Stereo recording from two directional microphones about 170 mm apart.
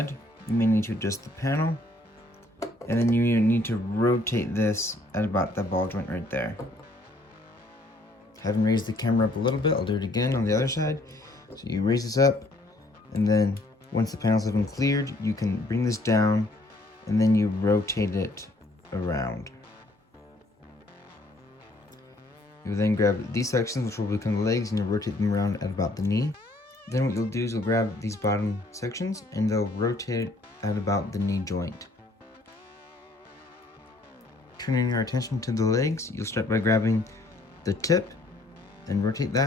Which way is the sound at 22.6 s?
15° left (ahead or behind).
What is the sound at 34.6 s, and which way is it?
Speech, 25° left (ahead or behind).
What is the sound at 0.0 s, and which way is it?
Speech, 15° left (ahead or behind).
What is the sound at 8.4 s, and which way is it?
Speech, 20° left (ahead or behind).